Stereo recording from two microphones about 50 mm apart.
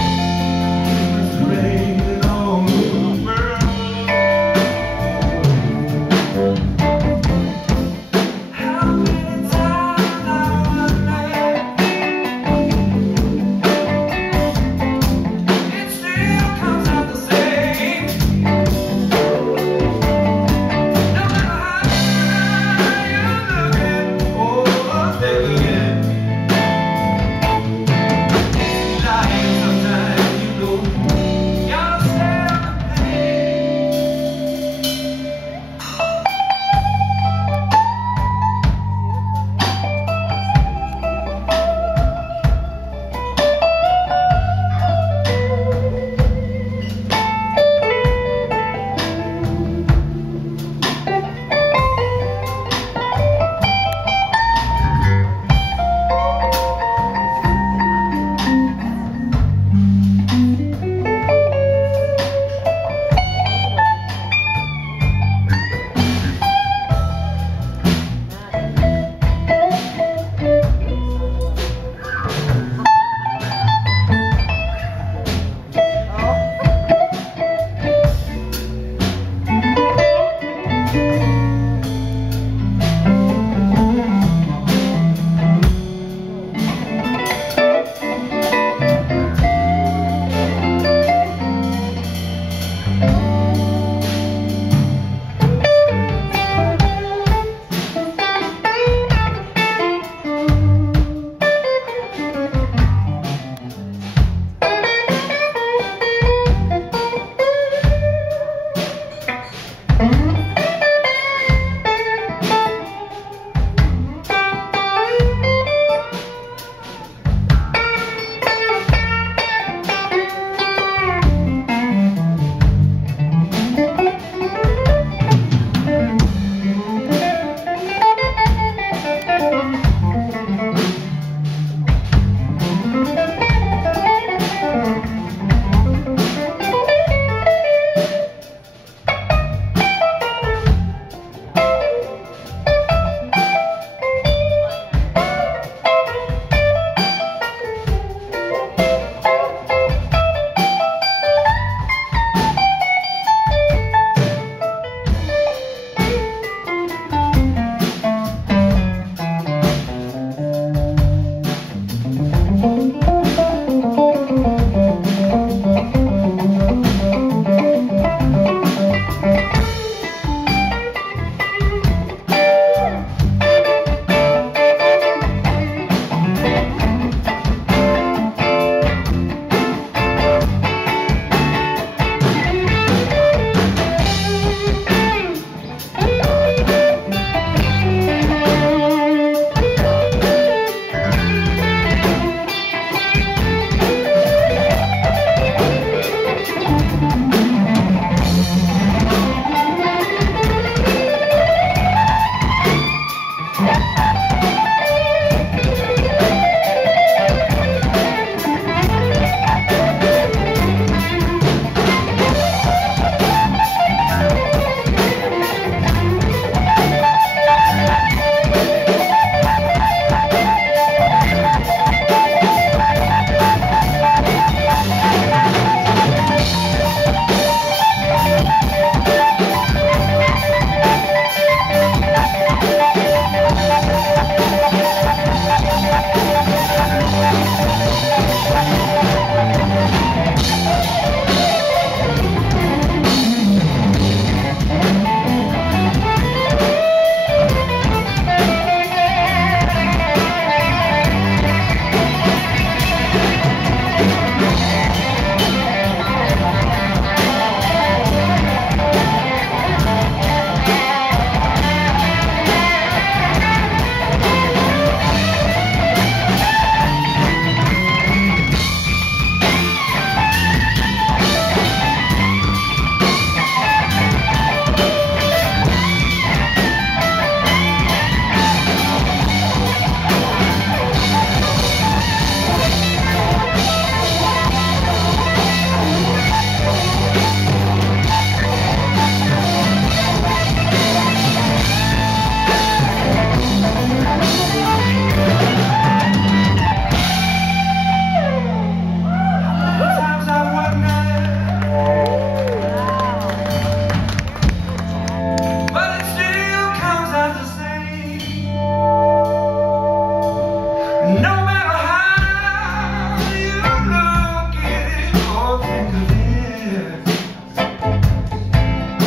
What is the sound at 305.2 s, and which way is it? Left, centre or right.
Music, centre.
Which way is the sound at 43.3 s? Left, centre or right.
Centre.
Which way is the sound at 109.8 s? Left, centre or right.
Left.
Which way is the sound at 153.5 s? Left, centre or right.
Centre.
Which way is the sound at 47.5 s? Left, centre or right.
Centre.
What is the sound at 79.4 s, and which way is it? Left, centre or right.
Music, centre.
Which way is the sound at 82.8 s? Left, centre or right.
Centre.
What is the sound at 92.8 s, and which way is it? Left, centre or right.
Music, centre.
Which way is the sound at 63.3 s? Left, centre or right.
Left.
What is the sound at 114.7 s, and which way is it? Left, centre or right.
Music, left.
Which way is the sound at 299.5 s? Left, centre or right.
Right.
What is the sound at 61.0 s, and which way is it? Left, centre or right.
Music, centre.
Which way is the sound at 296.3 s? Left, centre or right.
Centre.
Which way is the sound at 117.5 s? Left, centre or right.
Left.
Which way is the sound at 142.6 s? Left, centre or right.
Left.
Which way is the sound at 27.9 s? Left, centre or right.
Centre.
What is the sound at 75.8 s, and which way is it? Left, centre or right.
Music, centre.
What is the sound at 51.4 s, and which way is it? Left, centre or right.
Music, left.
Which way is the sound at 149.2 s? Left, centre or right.
Left.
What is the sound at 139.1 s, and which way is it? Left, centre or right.
Music, left.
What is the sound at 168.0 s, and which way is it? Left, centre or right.
Music, centre.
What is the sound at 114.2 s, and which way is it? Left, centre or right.
Music, left.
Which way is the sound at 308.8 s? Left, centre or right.
Centre.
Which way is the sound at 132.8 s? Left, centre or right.
Left.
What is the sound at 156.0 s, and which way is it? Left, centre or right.
Music, centre.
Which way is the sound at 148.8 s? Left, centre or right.
Centre.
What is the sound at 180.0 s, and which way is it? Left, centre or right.
Music, centre.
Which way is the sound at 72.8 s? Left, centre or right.
Centre.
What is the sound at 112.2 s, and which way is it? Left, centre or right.
Music, centre.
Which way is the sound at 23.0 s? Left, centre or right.
Centre.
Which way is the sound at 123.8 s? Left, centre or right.
Centre.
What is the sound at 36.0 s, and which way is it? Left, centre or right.
Music, centre.